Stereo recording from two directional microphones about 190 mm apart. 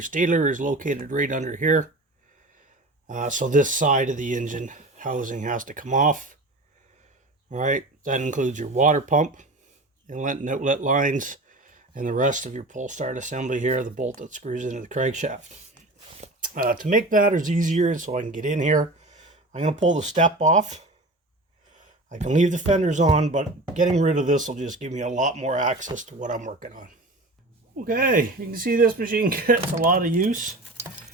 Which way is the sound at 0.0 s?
45° right (ahead or behind).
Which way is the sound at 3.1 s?
40° right (ahead or behind).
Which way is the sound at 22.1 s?
40° right (ahead or behind).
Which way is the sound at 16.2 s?
45° right (ahead or behind).